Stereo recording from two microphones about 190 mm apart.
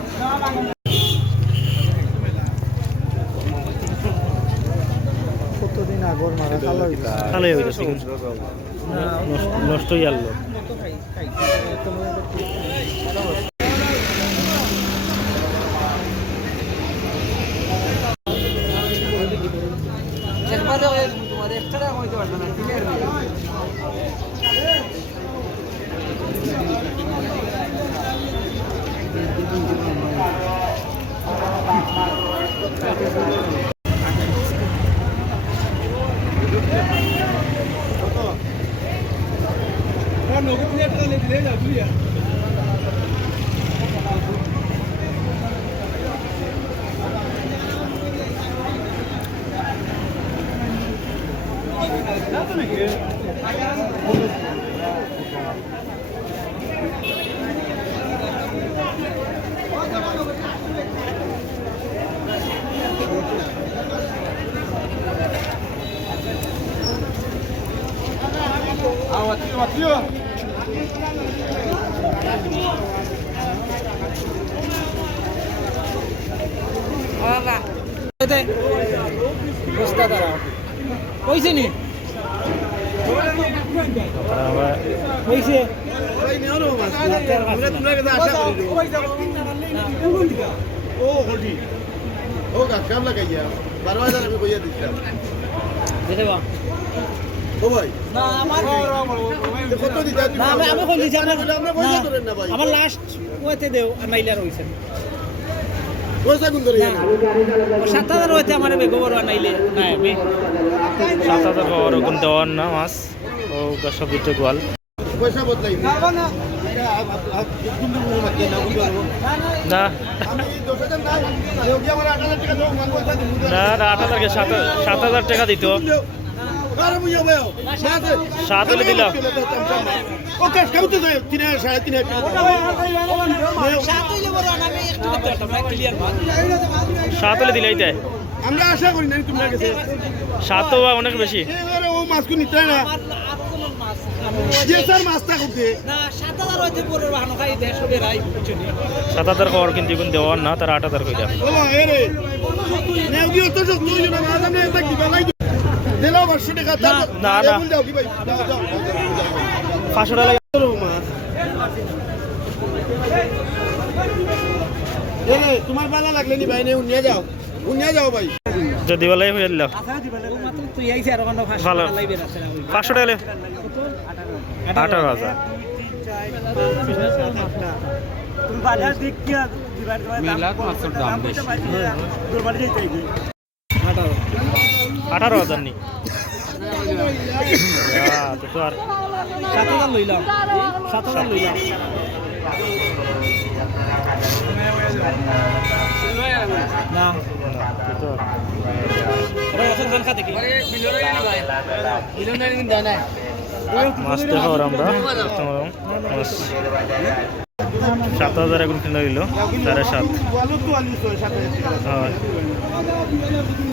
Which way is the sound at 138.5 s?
50° left (ahead or behind).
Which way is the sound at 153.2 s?
45° left (ahead or behind).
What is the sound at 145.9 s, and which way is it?
Speech, 55° right (ahead or behind).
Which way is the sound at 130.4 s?
40° left (ahead or behind).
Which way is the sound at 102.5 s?
40° right (ahead or behind).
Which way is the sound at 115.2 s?
60° left (ahead or behind).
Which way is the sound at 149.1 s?
Centre (ahead or behind).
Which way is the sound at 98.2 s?
55° right (ahead or behind).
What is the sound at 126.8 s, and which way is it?
A man's voice, 55° left (ahead or behind).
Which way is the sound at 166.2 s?
45° left (ahead or behind).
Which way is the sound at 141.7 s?
40° left (ahead or behind).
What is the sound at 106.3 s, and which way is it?
A man's voice, 60° left (ahead or behind).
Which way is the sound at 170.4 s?
70° right (ahead or behind).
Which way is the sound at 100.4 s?
45° right (ahead or behind).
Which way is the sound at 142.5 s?
45° left (ahead or behind).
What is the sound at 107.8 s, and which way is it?
A man's voice, 40° right (ahead or behind).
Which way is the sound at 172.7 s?
5° left (ahead or behind).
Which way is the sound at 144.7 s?
50° left (ahead or behind).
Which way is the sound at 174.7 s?
65° right (ahead or behind).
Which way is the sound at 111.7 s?
Centre (ahead or behind).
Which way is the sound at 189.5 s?
65° right (ahead or behind).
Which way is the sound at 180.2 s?
35° right (ahead or behind).